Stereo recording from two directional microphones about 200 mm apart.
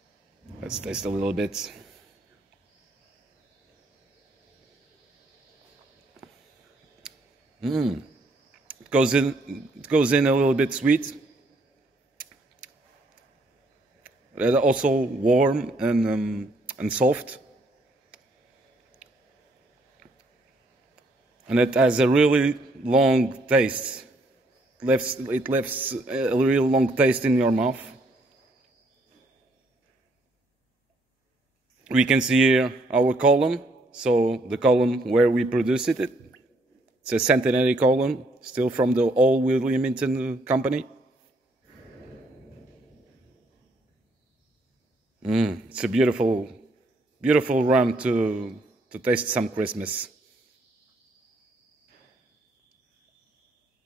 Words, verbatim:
Let's taste a little bit. Mmm. It goes in, it goes in a little bit sweet. But also warm and um, and soft. And it has a really long taste. It leaves, it leaves a real long taste in your mouth. We can see here our column, so the column where we produced it. It's a centenary column, still from the old Williamington company. Mm, it's a beautiful, beautiful rum to to taste some Christmas.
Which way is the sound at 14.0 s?
5° right (ahead or behind).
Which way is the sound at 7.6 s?
Centre (ahead or behind).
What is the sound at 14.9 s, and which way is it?
Speech, 40° right (ahead or behind).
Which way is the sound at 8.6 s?
5° right (ahead or behind).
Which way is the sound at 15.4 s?
5° right (ahead or behind).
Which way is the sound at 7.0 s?
5° right (ahead or behind).